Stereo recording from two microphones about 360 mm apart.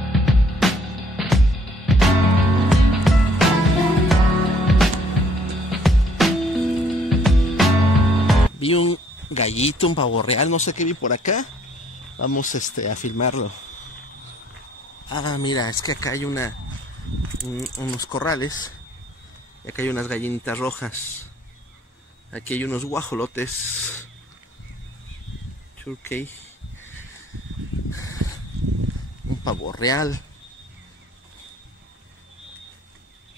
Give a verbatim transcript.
Vi un gallito, un pavo real, no sé qué vi por acá. Vamos este, a filmarlo. Ah, mira, es que acá hay una un, unos corrales. Y acá hay unas gallinitas rojas. Aquí hay unos guajolotes. Turkey. Un pavo real.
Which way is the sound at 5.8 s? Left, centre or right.
Centre.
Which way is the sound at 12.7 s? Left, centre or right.
Left.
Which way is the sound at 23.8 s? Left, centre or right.
Centre.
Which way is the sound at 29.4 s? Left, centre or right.
Centre.